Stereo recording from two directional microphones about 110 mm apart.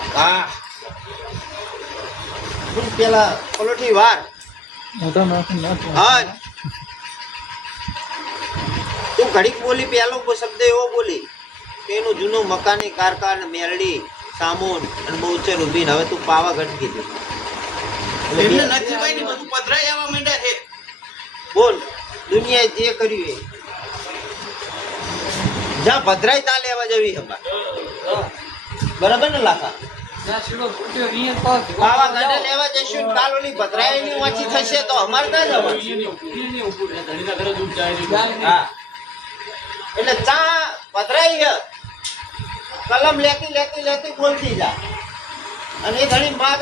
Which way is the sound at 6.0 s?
Centre (ahead or behind).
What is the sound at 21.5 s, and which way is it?
A man's voice, 5° left (ahead or behind).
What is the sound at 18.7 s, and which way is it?
Speech, 35° right (ahead or behind).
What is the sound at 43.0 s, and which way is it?
A man's voice, 5° left (ahead or behind).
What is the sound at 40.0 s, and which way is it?
A man's voice, centre (ahead or behind).